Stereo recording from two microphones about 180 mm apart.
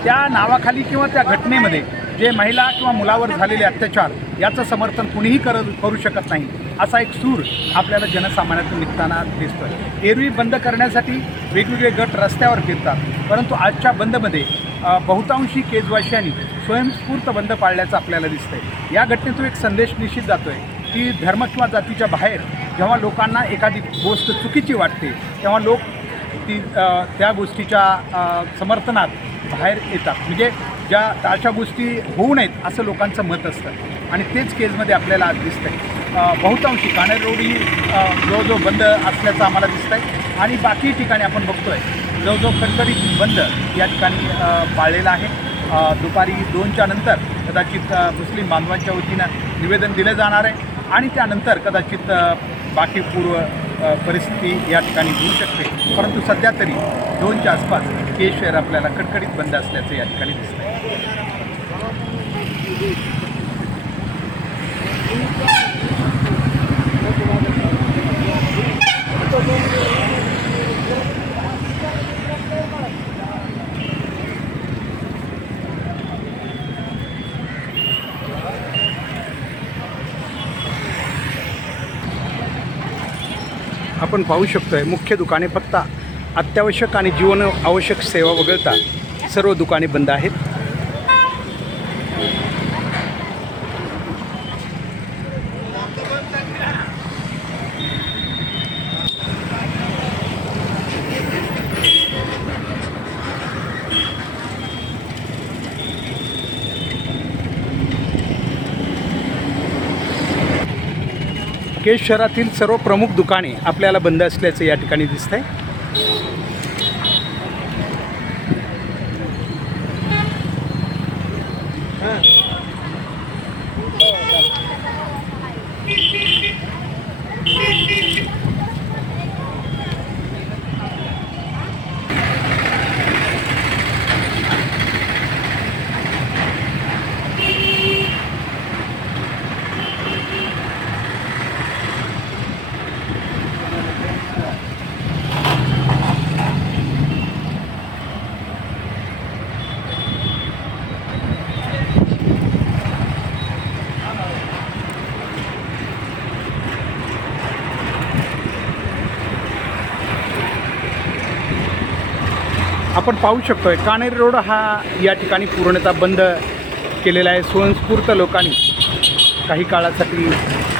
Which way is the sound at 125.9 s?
40° right (ahead or behind).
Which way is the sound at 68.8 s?
45° left (ahead or behind).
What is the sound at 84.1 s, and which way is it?
Speech, 5° left (ahead or behind).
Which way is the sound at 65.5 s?
15° right (ahead or behind).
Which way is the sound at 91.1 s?
75° left (ahead or behind).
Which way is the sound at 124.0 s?
40° left (ahead or behind).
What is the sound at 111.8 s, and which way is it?
Speech, 5° left (ahead or behind).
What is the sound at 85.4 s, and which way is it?
Speech, 5° left (ahead or behind).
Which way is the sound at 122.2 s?
45° left (ahead or behind).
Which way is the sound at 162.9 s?
5° right (ahead or behind).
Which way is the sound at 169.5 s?
5° right (ahead or behind).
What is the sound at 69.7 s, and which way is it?
Vehicle, 30° right (ahead or behind).